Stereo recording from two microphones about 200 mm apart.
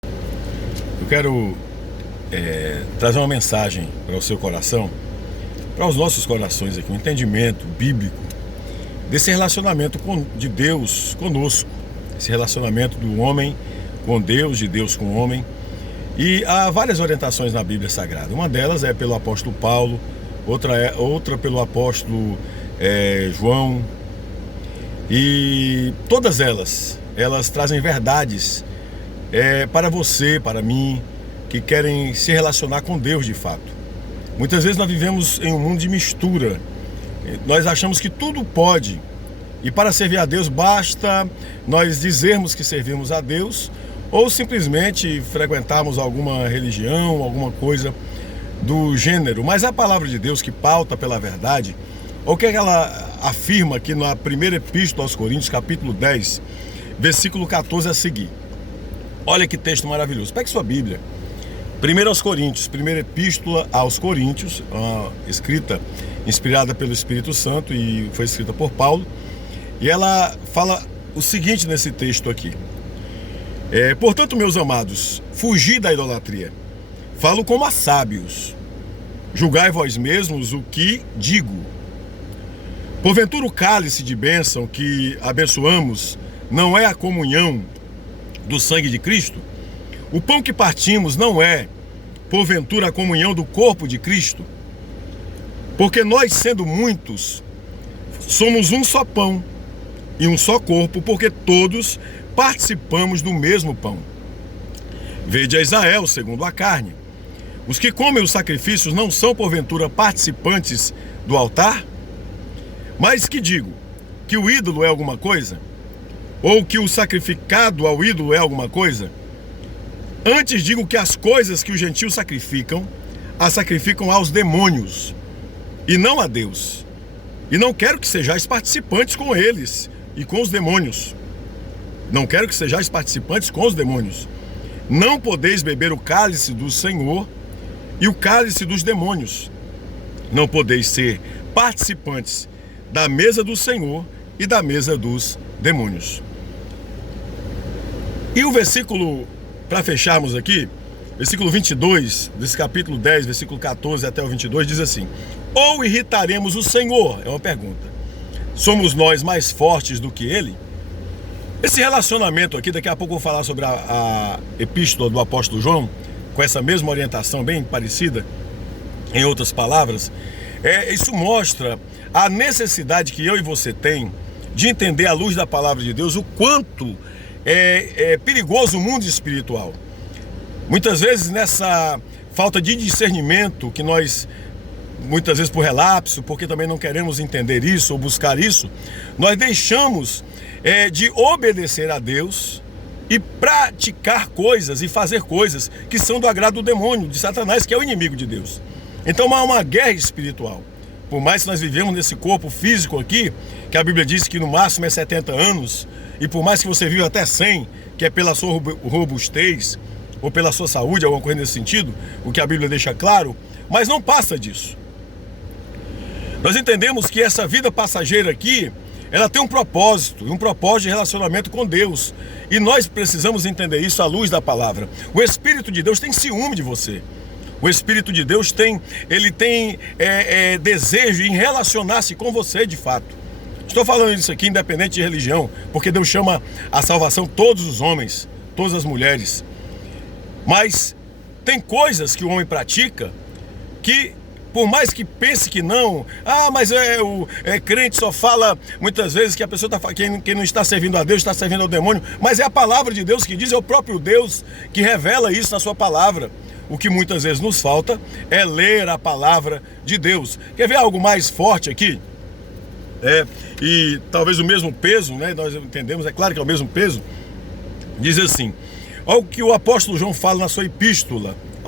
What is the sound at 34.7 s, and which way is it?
Speech, 25° left (ahead or behind).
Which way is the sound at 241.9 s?
25° left (ahead or behind).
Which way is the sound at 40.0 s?
25° left (ahead or behind).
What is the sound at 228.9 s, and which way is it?
Speech, 40° right (ahead or behind).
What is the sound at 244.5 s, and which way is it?
Speech, 25° left (ahead or behind).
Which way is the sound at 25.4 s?
25° left (ahead or behind).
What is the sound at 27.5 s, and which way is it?
Speech, 25° left (ahead or behind).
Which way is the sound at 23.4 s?
5° right (ahead or behind).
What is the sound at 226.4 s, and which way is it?
Speech, 25° left (ahead or behind).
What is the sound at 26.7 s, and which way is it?
A man's voice, 40° right (ahead or behind).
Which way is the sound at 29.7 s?
25° left (ahead or behind).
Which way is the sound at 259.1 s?
25° left (ahead or behind).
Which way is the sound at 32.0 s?
25° left (ahead or behind).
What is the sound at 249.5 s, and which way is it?
A man's voice, 25° left (ahead or behind).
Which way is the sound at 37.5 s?
25° left (ahead or behind).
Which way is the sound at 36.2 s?
40° right (ahead or behind).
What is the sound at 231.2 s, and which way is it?
Speech, 25° left (ahead or behind).